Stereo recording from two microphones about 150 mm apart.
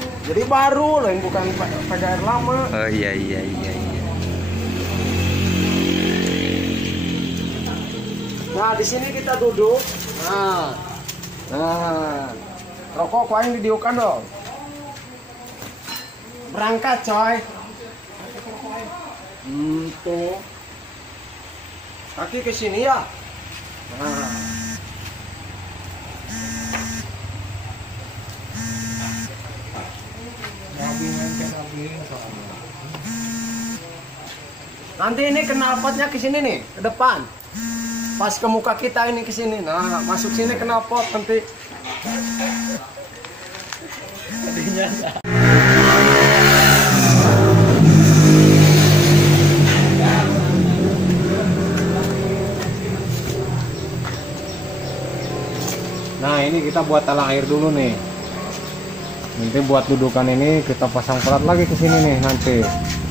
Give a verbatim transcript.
Jadi baru loh, yang bukan P D R lama. Oh iya iya iya iya. Nah, di sini kita duduk. Nah. Nah. Rokok kau yang didiukan dong. Berangkat coy. Hmm, tuh. Kaki ke sini ya. Nah. Nanti ini knalpotnya ke sini nih, ke depan. Pas ke muka kita ini ke sini. Nah, masuk sini knalpot nanti. Nah, ini kita buat talang air dulu nih. Nanti buat dudukan ini kita pasang pelat lagi ke sini nih nanti.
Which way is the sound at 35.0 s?
10° right (ahead or behind).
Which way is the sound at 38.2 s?
15° right (ahead or behind).